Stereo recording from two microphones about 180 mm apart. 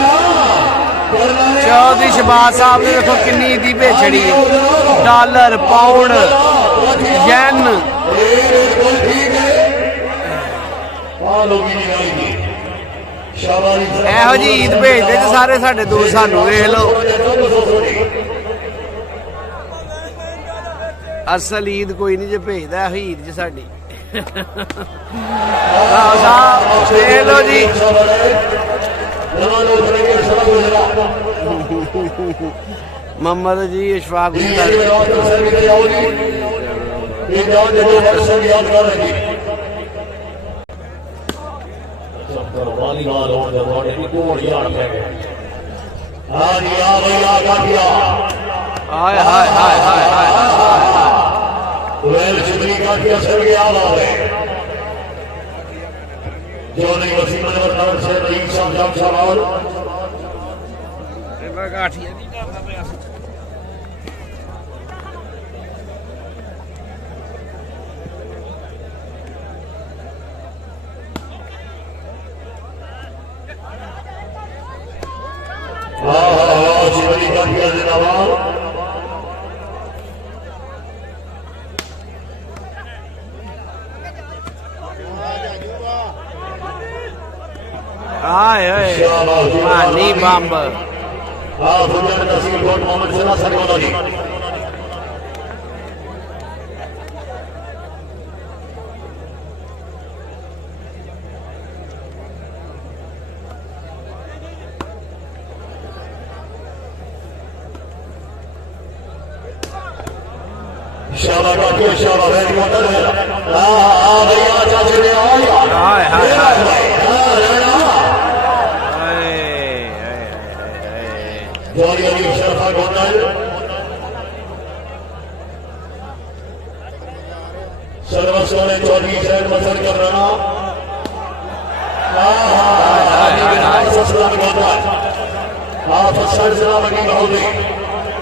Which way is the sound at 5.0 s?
Centre (ahead or behind).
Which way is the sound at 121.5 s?
30° right (ahead or behind).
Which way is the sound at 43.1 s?
30° right (ahead or behind).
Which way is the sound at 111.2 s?
30° right (ahead or behind).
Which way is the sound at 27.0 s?
10° right (ahead or behind).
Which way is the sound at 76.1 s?
30° right (ahead or behind).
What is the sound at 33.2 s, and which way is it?
Speech, centre (ahead or behind).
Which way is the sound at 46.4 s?
30° right (ahead or behind).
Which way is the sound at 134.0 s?
30° right (ahead or behind).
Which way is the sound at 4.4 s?
30° right (ahead or behind).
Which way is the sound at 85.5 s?
45° right (ahead or behind).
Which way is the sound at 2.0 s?
5° left (ahead or behind).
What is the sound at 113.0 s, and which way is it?
Chant, 30° right (ahead or behind).